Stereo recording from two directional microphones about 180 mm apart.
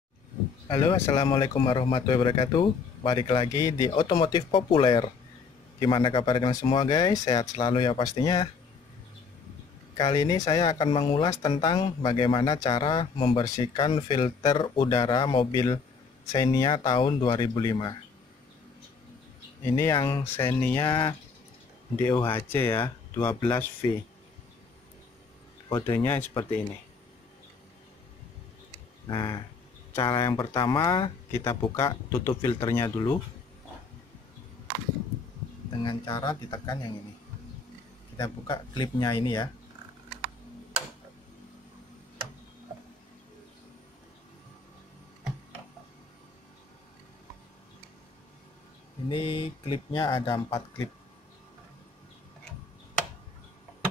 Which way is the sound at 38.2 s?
25° left (ahead or behind).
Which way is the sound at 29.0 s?
25° left (ahead or behind).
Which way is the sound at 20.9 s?
25° left (ahead or behind).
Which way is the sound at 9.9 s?
20° left (ahead or behind).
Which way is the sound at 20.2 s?
10° left (ahead or behind).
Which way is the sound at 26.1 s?
10° left (ahead or behind).